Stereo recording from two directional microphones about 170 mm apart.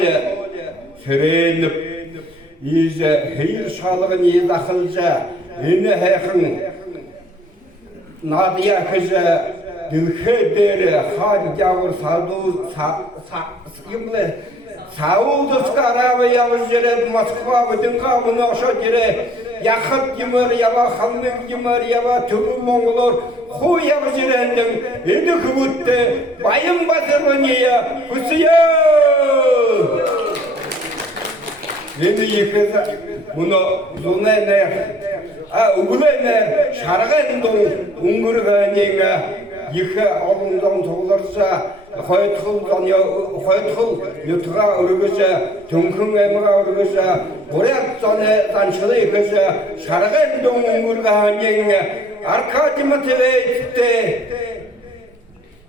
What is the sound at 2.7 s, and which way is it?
A man's voice, 30° right (ahead or behind).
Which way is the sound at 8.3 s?
30° right (ahead or behind).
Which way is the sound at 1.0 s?
30° right (ahead or behind).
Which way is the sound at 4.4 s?
30° right (ahead or behind).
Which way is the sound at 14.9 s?
30° right (ahead or behind).